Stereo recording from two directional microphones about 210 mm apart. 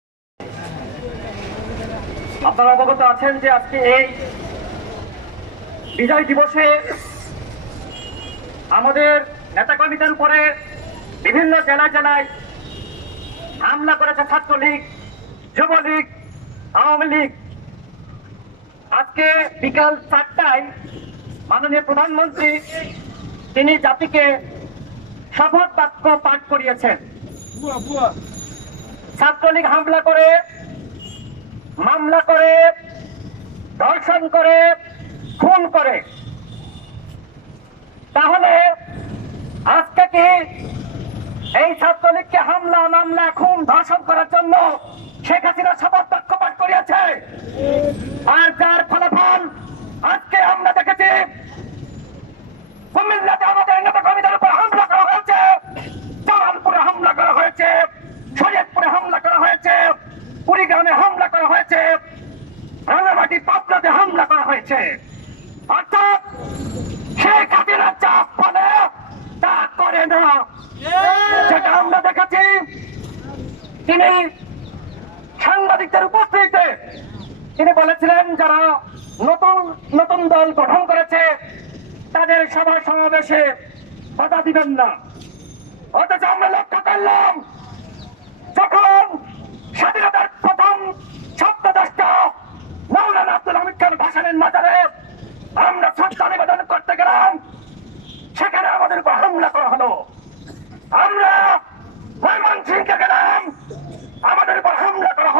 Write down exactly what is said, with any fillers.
আপনারা অবগত আছেন যে আজকে এই বিজয় দিবসে আমাদের নেতাকর্মীদের উপরে বিভিন্ন জেলায় জেলায় হামলা করেছে ছাত্রলীগ, যুবলীগ, আওয়ামী লীগ। আজকে বিকাল চারটায় মাননীয় প্রধানমন্ত্রী তিনি জাতিকে শপথ বাক্য পাঠ করিয়েছেন। ছাত্রলীগ হামলা করে, মামলা করে, ধর্ষণ করে, খুন করে, তাহলে আজকে কি এই ছাত্রলীগকে হামলা, মামলা, খুন, ধর্ষণ করার জন্য শেখ হাসিনা শপথ বাক্য পাঠ করিয়েছে? আর যার ফলাফল আজকে আমরা দেখেছি, কুমিল্লাতে আমাদের নেতাকর্মীদের উপর হামলা করা হয়েছে, জামালপুরে হামলা করা হয়েছে, শরীয়তপুরে হামলা করা হয়েছে, কুড়িগ্রামে হামলা করা হয়েছে, রাঙামাটি, পাবনাতে হামলা করা হয়েছে। অর্থাৎ শেখ হাসিনা যা বলে তা করে না। যেটা আমরা দেখেছি, তিনি সাংবাদিকদের উপস্থিতিতে তিনি বলেছিলেন যারা নতুন নতুন দল গঠন করেছে তাদের সভা সমাবেশে বাধা দিবেন না। অথচ আমরা লক্ষ্য করলাম যখন স্বাধীনতার প্রথম সপ্তদশটা মৌলানা আব্দুল হামিদ খান ভাসানের মাজারে আমরা শ্রদ্ধা নিবেদন করতে গেলাম, সেখানে আমাদের উপর হামলা করা হলো। আমরা ময়মনসিংহে গেলাম, আমাদের উপর হামলা করা হলো।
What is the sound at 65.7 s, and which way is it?
Toot, 35° right (ahead or behind).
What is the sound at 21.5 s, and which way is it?
A man's voice, 35° right (ahead or behind).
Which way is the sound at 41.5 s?
35° right (ahead or behind).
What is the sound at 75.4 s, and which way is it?
A man's voice, 35° right (ahead or behind).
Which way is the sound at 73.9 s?
35° right (ahead or behind).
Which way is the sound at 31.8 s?
35° right (ahead or behind).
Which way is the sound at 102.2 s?
35° right (ahead or behind).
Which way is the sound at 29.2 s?
35° right (ahead or behind).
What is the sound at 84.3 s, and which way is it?
Speech, 35° right (ahead or behind).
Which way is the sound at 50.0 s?
35° right (ahead or behind).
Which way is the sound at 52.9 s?
35° right (ahead or behind).